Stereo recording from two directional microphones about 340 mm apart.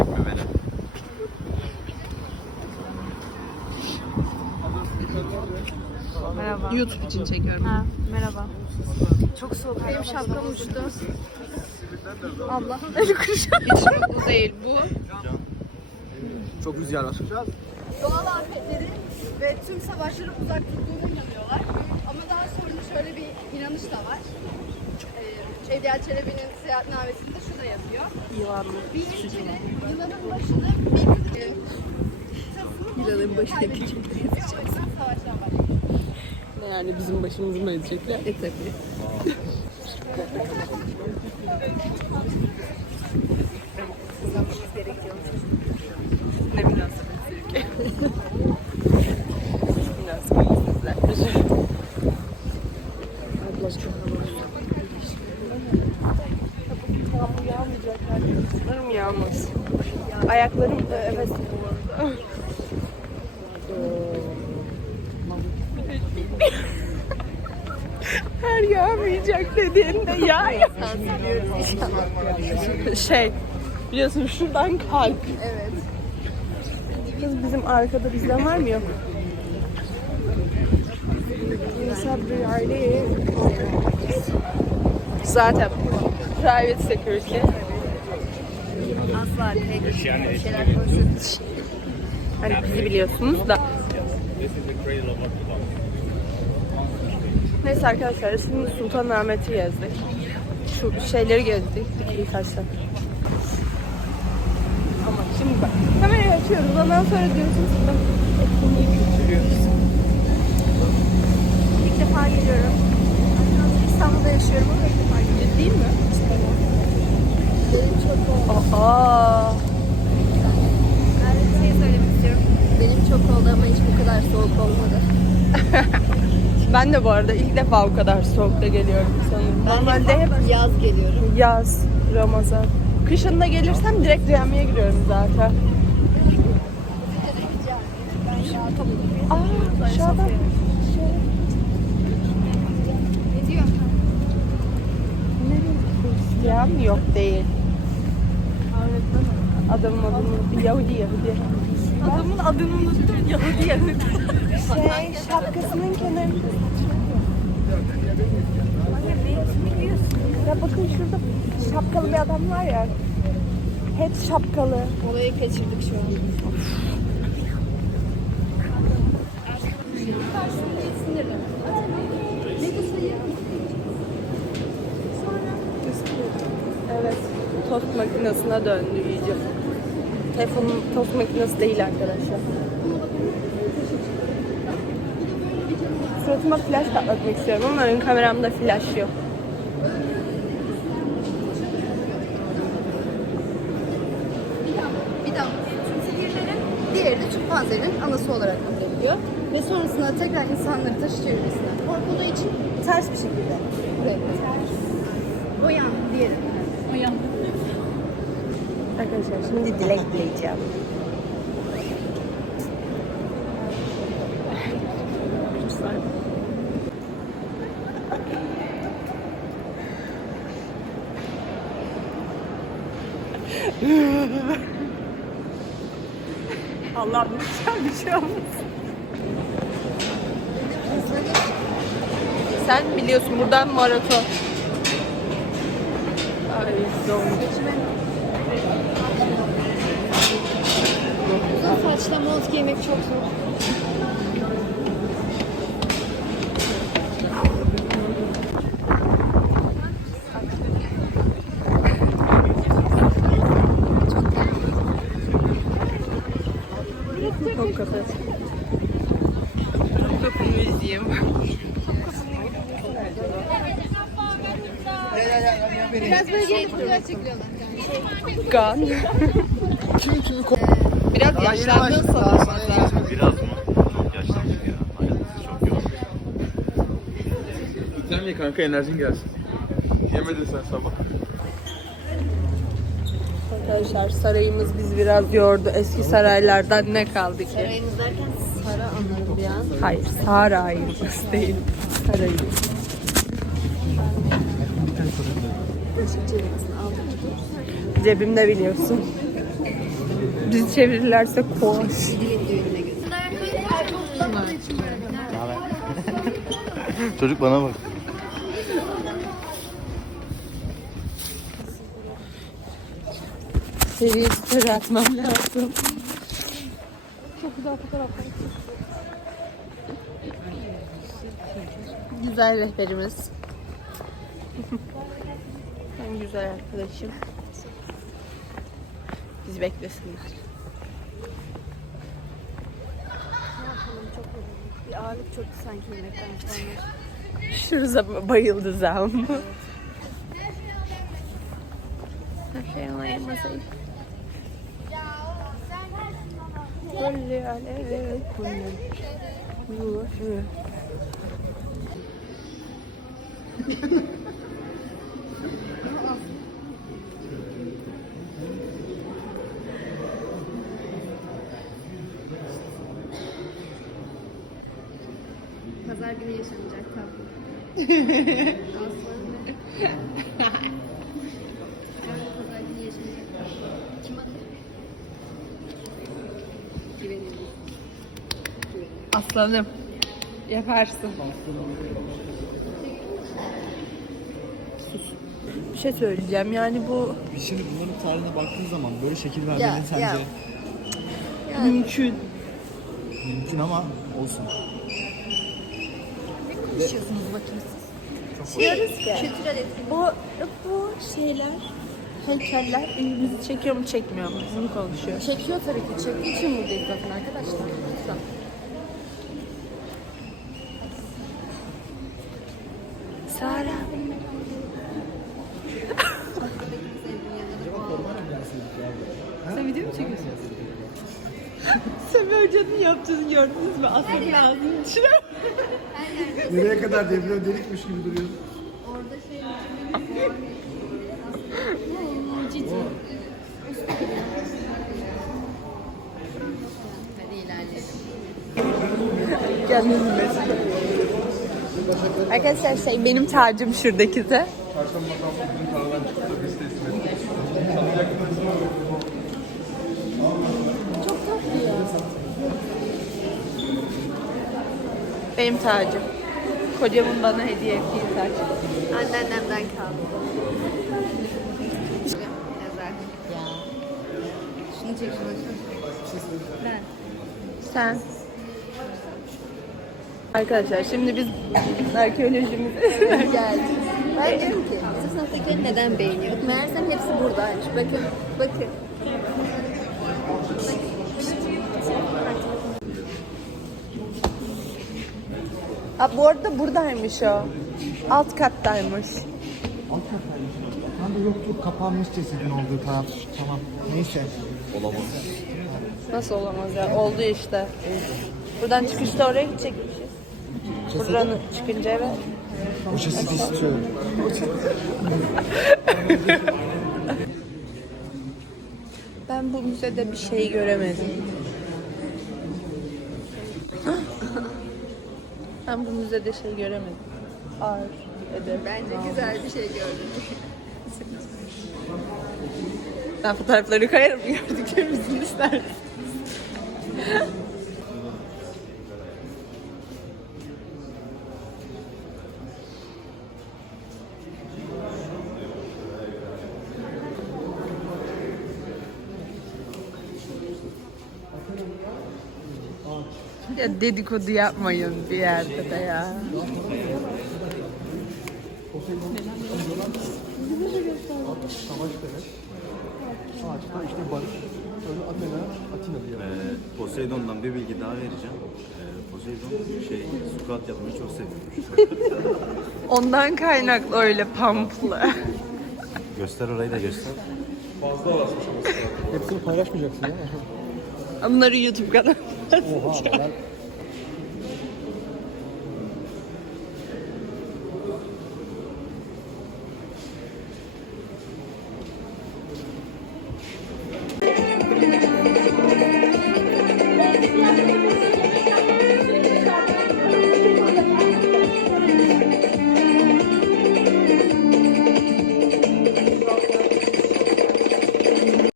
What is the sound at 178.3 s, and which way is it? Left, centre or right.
Speech, centre.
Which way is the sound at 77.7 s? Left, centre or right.
Centre.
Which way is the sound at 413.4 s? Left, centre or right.
Centre.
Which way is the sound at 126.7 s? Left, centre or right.
Centre.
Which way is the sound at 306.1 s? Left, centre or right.
Centre.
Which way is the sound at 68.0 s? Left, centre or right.
Centre.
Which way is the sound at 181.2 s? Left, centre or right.
Centre.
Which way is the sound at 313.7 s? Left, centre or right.
Centre.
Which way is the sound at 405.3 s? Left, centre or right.
Centre.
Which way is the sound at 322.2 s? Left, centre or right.
Centre.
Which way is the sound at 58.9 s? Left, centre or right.
Centre.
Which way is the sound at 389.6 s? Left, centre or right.
Centre.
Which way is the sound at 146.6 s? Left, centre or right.
Centre.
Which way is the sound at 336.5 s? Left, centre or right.
Centre.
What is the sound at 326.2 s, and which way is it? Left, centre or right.
A woman's voice, centre.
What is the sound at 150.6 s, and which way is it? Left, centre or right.
Speech, centre.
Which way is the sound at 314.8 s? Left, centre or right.
Centre.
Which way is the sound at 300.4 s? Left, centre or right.
Centre.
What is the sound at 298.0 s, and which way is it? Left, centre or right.
A woman's voice, centre.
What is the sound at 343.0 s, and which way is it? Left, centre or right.
Speech, right.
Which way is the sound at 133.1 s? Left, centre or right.
Centre.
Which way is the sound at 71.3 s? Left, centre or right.
Centre.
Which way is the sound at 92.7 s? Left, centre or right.
Centre.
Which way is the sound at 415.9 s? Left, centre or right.
Centre.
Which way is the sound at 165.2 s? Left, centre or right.
Centre.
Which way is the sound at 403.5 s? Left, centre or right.
Centre.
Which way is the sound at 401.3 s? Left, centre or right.
Centre.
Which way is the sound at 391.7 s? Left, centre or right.
Centre.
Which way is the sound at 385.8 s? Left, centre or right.
Centre.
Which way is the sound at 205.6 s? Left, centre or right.
Right.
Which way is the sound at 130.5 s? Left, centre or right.
Centre.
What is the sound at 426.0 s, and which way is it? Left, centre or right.
Chatter, centre.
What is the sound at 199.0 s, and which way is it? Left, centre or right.
Speech, centre.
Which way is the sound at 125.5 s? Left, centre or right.
Centre.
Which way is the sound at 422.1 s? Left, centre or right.
Centre.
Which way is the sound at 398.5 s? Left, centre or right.
Centre.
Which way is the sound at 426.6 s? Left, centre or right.
Centre.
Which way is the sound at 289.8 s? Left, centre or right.
Centre.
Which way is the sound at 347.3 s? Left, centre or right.
Centre.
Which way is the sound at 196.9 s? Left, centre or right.
Centre.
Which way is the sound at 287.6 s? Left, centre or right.
Right.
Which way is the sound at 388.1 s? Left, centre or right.
Right.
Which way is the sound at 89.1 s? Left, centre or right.
Centre.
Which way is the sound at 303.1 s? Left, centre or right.
Centre.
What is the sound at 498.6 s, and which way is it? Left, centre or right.
A woman's voice, centre.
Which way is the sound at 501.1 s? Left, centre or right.
Centre.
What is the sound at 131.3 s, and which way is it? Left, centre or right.
Speech, centre.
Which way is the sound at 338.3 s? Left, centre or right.
Centre.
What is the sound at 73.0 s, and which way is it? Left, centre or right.
Speech, centre.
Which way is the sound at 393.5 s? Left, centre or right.
Centre.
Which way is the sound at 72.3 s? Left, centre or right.
Left.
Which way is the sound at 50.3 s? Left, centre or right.
Centre.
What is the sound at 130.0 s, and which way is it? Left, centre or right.
Speech, centre.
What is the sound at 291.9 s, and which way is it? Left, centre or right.
Pigeon, centre.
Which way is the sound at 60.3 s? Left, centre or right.
Centre.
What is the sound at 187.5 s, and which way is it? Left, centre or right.
Speech, centre.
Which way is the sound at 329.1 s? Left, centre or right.
Centre.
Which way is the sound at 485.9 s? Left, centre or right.
Centre.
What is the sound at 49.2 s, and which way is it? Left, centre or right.
Boat, centre.